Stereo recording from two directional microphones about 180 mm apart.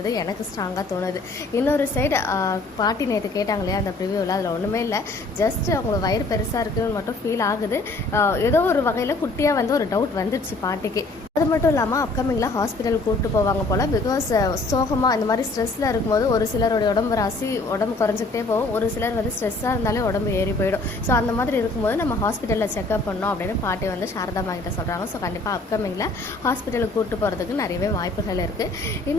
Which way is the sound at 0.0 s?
20° left (ahead or behind).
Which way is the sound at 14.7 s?
20° left (ahead or behind).